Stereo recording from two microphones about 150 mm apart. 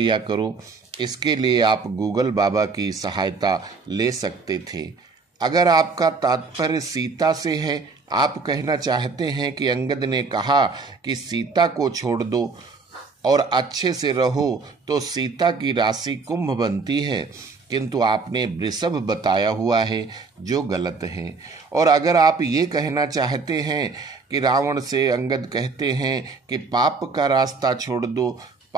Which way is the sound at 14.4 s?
25° right (ahead or behind).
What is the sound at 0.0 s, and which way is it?
A man's voice, 30° right (ahead or behind).